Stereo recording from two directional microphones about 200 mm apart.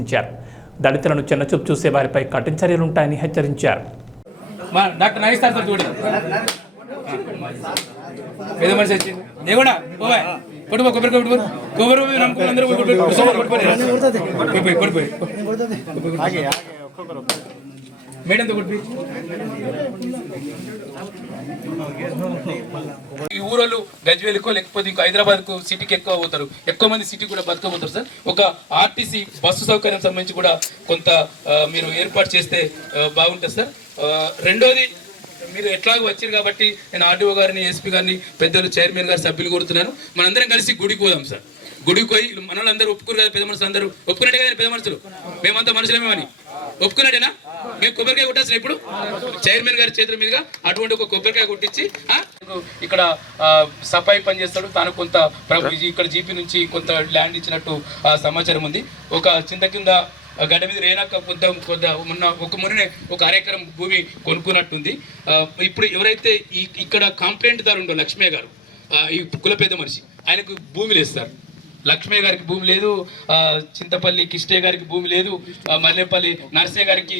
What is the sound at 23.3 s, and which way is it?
A man's voice, centre (ahead or behind).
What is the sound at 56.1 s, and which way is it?
A man's voice, 30° right (ahead or behind).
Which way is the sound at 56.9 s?
25° left (ahead or behind).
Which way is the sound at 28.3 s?
35° left (ahead or behind).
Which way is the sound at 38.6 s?
55° left (ahead or behind).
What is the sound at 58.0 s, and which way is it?
A man's voice, 35° left (ahead or behind).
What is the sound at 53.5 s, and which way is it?
Speech, 10° left (ahead or behind).